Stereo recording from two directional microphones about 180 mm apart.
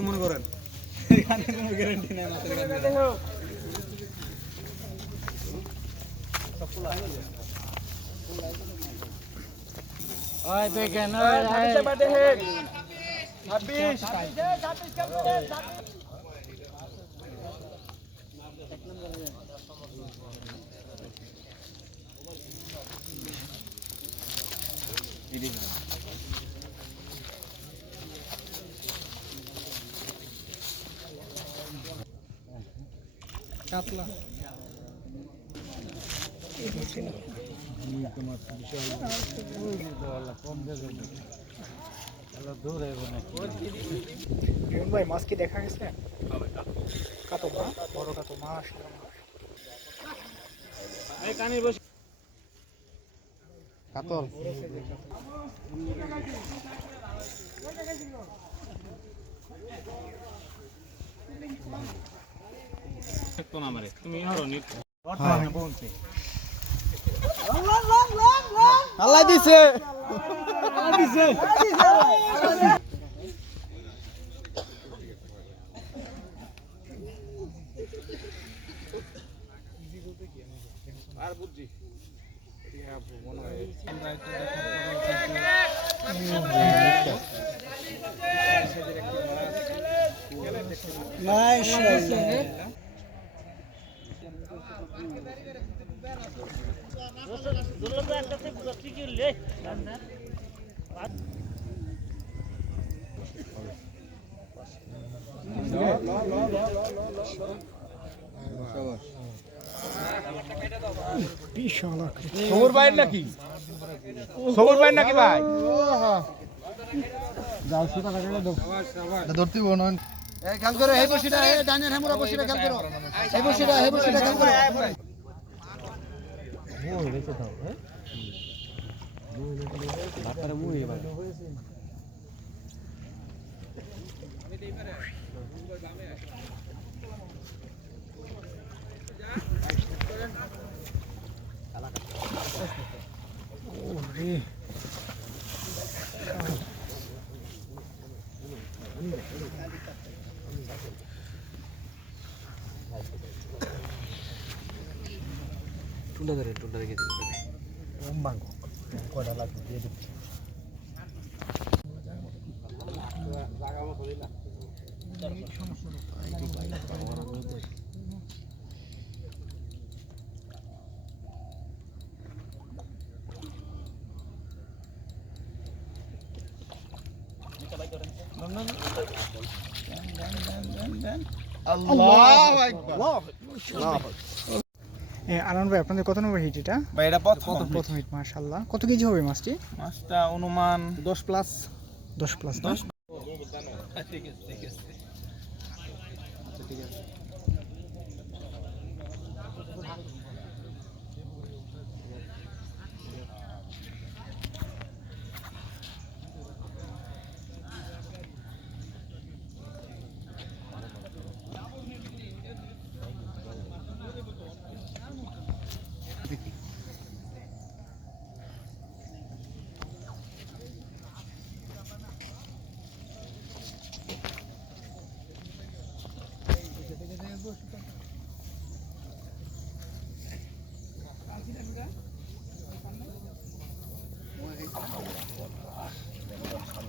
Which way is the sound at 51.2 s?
40° left (ahead or behind).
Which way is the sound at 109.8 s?
55° right (ahead or behind).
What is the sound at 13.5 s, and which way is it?
Speech, centre (ahead or behind).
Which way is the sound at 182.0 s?
60° right (ahead or behind).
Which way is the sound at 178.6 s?
15° right (ahead or behind).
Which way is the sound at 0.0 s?
15° right (ahead or behind).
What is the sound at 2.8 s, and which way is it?
Speech, 5° right (ahead or behind).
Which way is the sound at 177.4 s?
15° right (ahead or behind).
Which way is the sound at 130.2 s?
35° left (ahead or behind).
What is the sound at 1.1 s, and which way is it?
Speech, 45° right (ahead or behind).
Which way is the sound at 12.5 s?
50° right (ahead or behind).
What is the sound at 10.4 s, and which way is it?
Speech, 5° right (ahead or behind).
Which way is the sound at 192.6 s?
10° right (ahead or behind).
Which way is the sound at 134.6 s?
90° right.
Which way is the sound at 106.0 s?
45° right (ahead or behind).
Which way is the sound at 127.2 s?
35° right (ahead or behind).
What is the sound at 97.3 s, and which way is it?
Speech, 5° right (ahead or behind).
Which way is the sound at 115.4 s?
35° right (ahead or behind).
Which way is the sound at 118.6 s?
55° right (ahead or behind).